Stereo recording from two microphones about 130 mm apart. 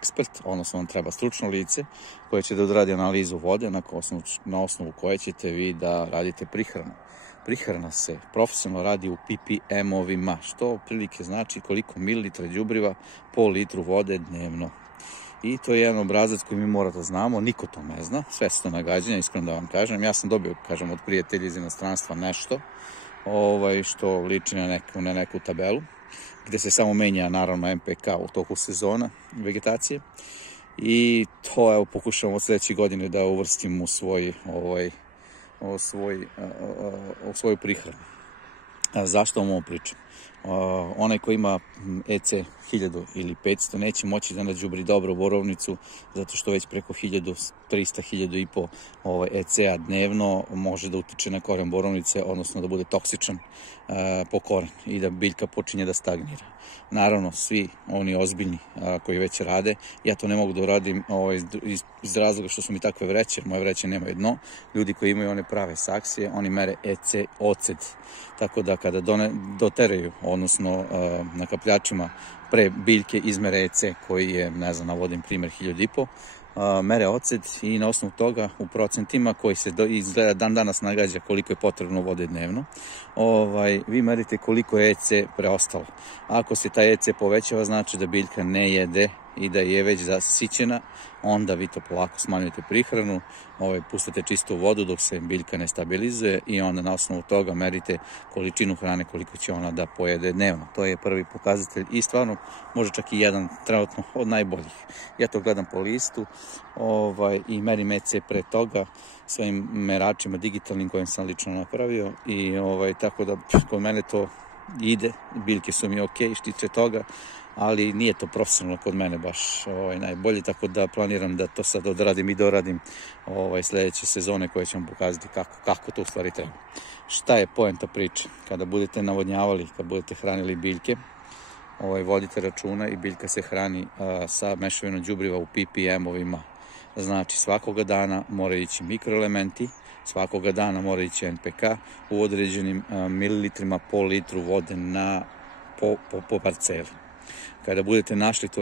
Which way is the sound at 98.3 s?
55° left (ahead or behind).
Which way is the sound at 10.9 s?
50° left (ahead or behind).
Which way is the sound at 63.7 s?
55° left (ahead or behind).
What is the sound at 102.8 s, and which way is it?
Speech, 55° left (ahead or behind).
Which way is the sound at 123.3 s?
45° left (ahead or behind).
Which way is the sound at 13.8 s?
60° left (ahead or behind).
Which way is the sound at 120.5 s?
50° left (ahead or behind).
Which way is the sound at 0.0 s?
40° left (ahead or behind).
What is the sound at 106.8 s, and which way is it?
Speech, 40° left (ahead or behind).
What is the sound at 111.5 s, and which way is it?
Speech, 70° left (ahead or behind).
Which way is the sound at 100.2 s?
30° left (ahead or behind).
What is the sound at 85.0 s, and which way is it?
Speech, 35° left (ahead or behind).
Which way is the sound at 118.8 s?
65° left (ahead or behind).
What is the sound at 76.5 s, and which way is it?
Speech, 20° left (ahead or behind).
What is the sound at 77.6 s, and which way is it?
Speech, 40° left (ahead or behind).